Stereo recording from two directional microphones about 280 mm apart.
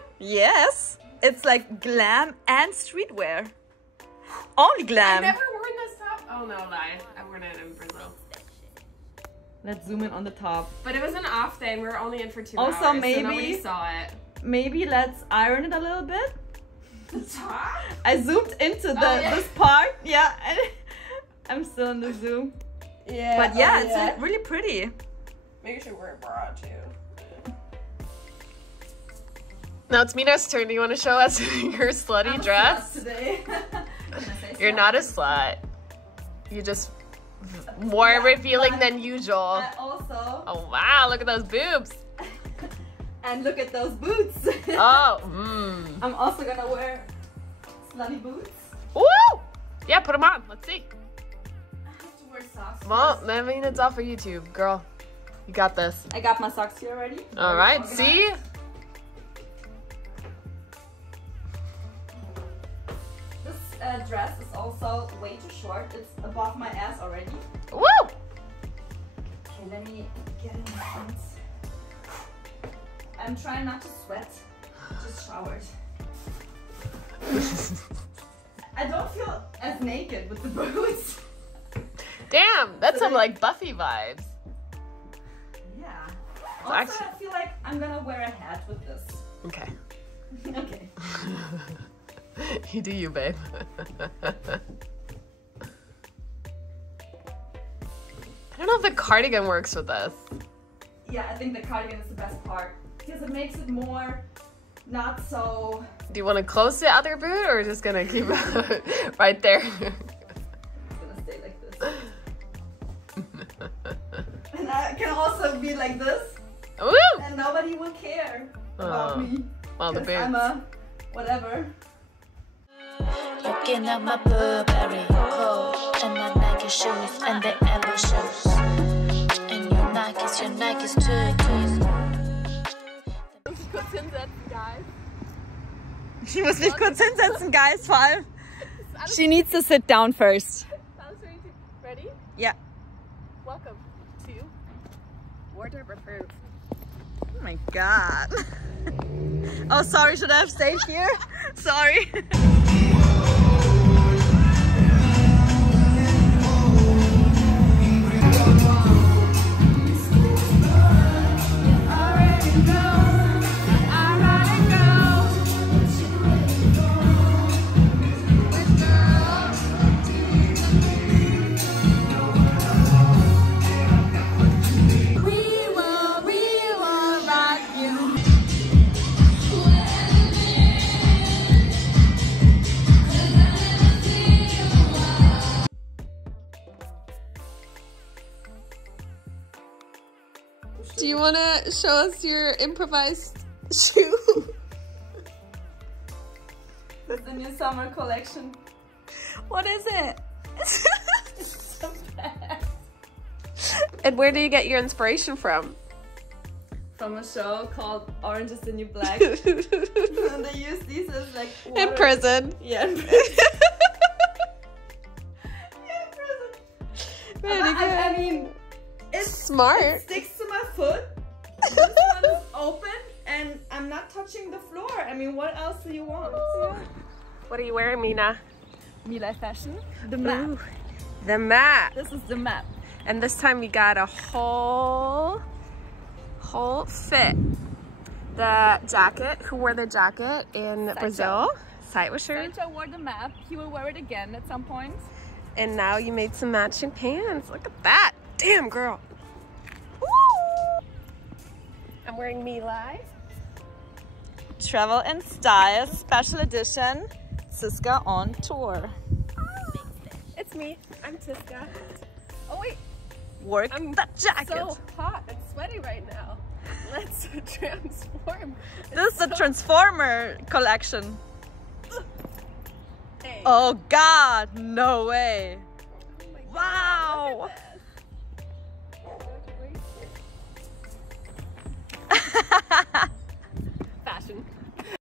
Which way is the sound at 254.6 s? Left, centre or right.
Centre.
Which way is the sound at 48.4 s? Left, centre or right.
Centre.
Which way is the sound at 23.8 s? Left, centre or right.
Centre.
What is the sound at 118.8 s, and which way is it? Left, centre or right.
Speech, centre.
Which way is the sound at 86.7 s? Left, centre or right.
Centre.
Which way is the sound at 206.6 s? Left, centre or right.
Centre.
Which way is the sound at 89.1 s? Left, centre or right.
Centre.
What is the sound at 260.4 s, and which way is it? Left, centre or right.
Dog, centre.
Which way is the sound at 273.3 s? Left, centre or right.
Centre.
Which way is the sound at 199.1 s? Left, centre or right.
Centre.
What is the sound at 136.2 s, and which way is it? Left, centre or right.
A woman's voice, centre.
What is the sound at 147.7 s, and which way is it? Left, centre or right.
Speech, centre.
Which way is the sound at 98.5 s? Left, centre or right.
Centre.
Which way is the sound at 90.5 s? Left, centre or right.
Centre.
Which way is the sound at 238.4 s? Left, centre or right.
Centre.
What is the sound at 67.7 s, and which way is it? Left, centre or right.
Music, centre.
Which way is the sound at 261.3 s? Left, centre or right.
Centre.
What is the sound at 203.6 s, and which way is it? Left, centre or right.
A woman's voice, centre.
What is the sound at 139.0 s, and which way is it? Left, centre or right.
Speech, centre.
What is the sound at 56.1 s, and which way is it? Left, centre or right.
Speech, centre.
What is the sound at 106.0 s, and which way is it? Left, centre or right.
Speech, centre.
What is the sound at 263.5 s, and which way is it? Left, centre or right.
Speech, centre.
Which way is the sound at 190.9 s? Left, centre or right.
Centre.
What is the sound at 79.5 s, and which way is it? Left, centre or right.
A woman's voice, centre.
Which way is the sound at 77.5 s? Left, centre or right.
Centre.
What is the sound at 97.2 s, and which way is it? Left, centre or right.
Music, centre.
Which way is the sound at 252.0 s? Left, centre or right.
Centre.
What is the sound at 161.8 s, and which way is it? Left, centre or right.
Music, centre.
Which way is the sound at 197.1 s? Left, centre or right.
Centre.